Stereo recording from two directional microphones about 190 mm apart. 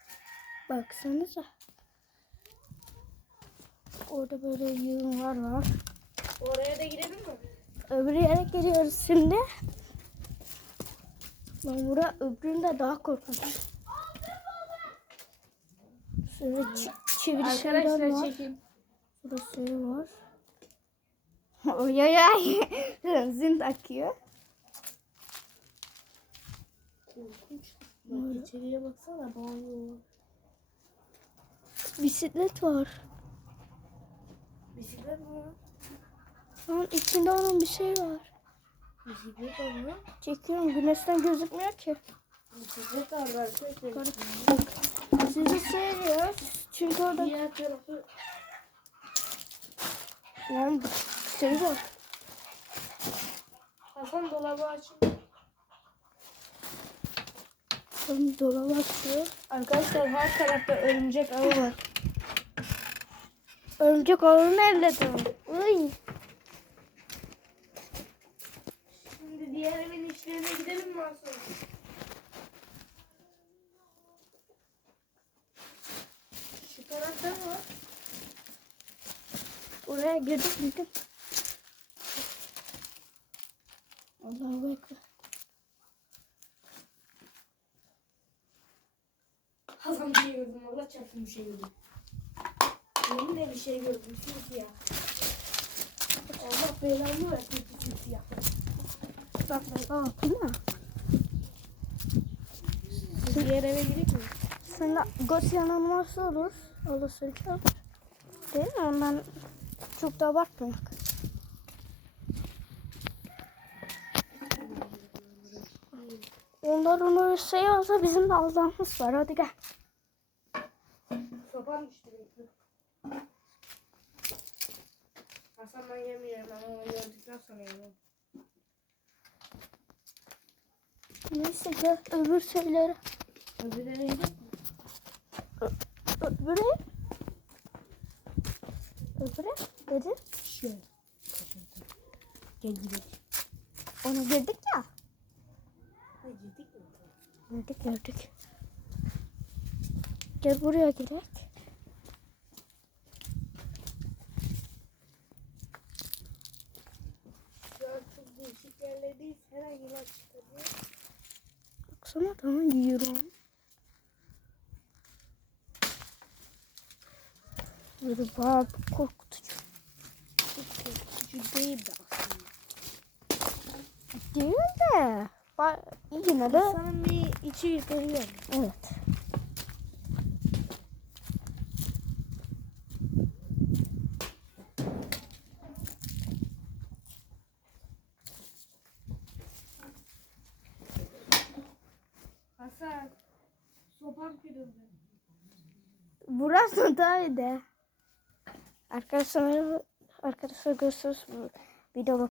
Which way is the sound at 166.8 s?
55° left (ahead or behind).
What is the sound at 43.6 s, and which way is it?
Speech, 20° right (ahead or behind).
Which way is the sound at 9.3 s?
10° left (ahead or behind).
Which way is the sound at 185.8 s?
50° left (ahead or behind).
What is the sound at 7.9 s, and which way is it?
Child singing, 10° left (ahead or behind).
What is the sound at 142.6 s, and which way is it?
Speech, 30° left (ahead or behind).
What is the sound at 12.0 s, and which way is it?
A child's voice, 5° left (ahead or behind).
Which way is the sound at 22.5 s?
Centre (ahead or behind).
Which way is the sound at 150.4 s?
5° left (ahead or behind).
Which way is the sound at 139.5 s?
25° left (ahead or behind).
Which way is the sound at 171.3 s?
10° right (ahead or behind).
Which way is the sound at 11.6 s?
10° left (ahead or behind).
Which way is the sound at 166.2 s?
40° left (ahead or behind).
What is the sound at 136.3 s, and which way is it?
Speech, 20° left (ahead or behind).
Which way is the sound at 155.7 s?
15° left (ahead or behind).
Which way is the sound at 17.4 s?
Centre (ahead or behind).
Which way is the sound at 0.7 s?
10° left (ahead or behind).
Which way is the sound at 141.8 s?
15° left (ahead or behind).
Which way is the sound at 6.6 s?
45° left (ahead or behind).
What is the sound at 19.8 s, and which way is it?
Child singing, 15° left (ahead or behind).